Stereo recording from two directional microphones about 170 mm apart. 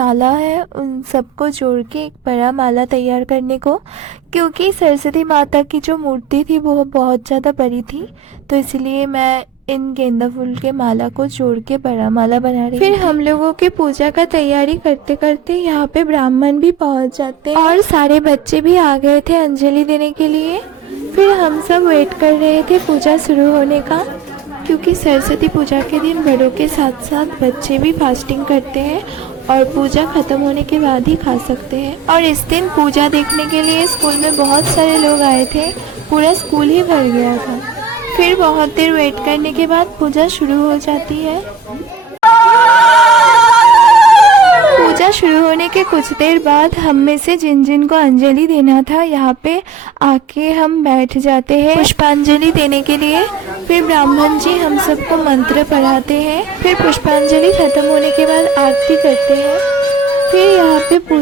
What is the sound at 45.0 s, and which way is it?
A woman's voice, 45° right (ahead or behind).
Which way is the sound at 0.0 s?
50° right (ahead or behind).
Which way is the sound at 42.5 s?
10° left (ahead or behind).